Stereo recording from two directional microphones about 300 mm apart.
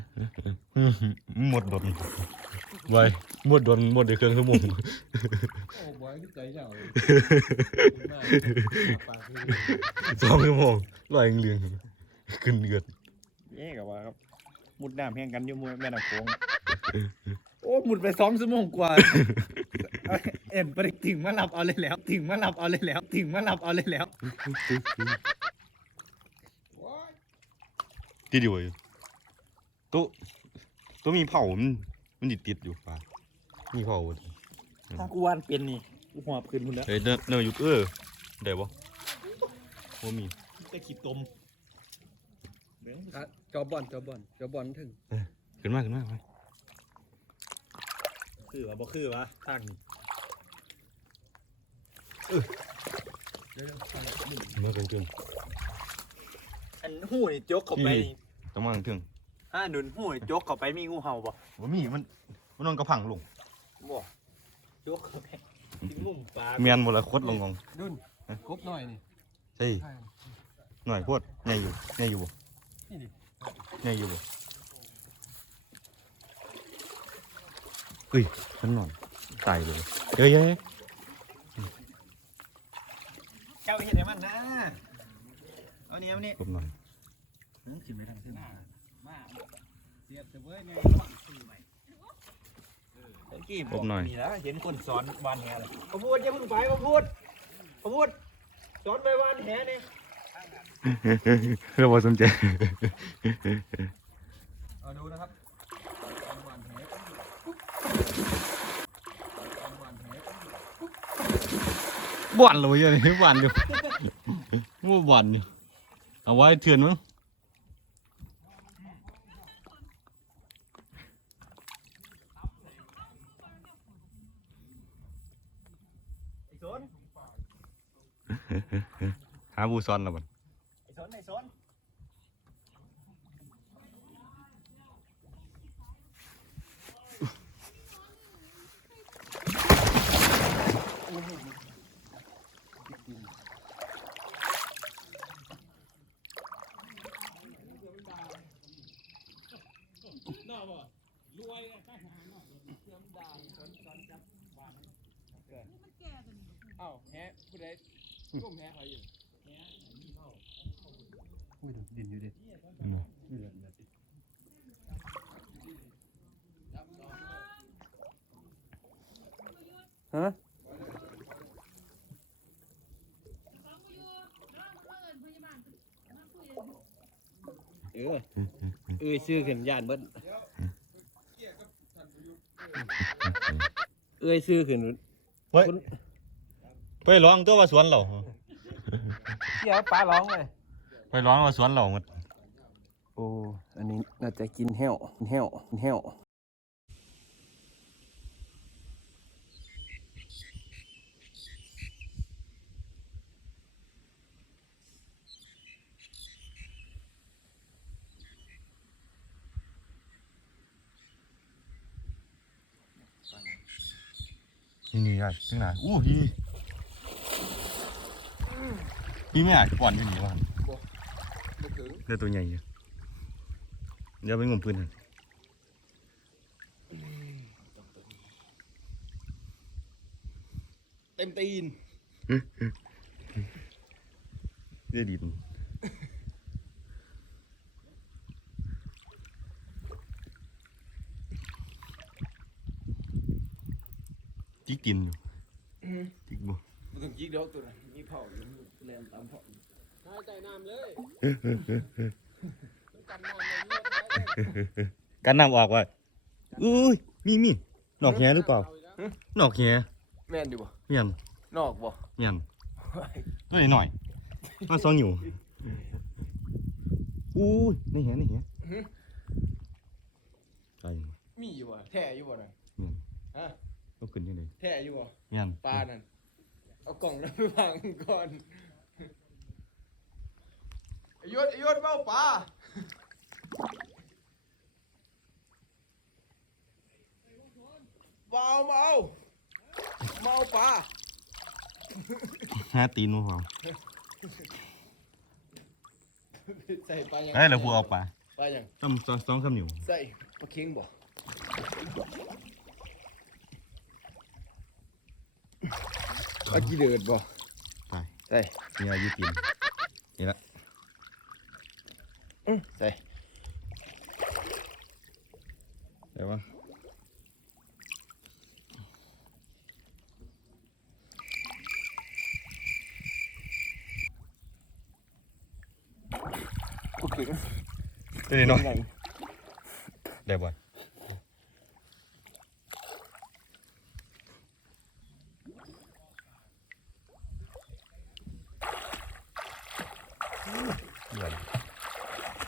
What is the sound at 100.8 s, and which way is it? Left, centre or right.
Speech, centre.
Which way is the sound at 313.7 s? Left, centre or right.
Left.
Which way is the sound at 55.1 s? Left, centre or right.
Centre.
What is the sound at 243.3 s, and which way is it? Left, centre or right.
Rowboat, right.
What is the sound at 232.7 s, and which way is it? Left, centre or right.
Boat, right.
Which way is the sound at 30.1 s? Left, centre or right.
Left.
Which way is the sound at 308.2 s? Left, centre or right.
Left.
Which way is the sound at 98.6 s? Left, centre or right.
Right.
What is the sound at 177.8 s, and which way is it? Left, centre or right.
Pour, left.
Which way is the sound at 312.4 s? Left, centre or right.
Left.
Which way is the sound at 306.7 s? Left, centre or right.
Left.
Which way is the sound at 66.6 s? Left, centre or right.
Centre.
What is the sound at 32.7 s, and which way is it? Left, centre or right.
Pour, left.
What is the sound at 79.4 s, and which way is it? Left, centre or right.
Speech, centre.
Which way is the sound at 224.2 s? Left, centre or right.
Centre.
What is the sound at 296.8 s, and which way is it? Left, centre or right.
Speech, left.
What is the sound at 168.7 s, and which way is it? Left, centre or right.
Boat, centre.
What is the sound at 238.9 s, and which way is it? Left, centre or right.
Boat, centre.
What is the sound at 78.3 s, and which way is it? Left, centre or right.
Speech, centre.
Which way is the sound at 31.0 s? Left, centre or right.
Centre.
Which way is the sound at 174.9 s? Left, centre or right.
Right.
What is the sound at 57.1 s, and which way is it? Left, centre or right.
Speech, centre.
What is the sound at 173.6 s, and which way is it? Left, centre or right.
Water, right.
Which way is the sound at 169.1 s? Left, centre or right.
Right.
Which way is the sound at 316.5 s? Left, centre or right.
Left.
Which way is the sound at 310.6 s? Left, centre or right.
Centre.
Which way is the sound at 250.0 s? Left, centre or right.
Centre.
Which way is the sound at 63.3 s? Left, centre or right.
Centre.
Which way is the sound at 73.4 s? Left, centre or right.
Centre.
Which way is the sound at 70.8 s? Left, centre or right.
Centre.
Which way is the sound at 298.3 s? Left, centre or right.
Left.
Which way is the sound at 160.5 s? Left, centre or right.
Centre.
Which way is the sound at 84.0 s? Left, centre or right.
Right.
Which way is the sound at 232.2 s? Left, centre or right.
Centre.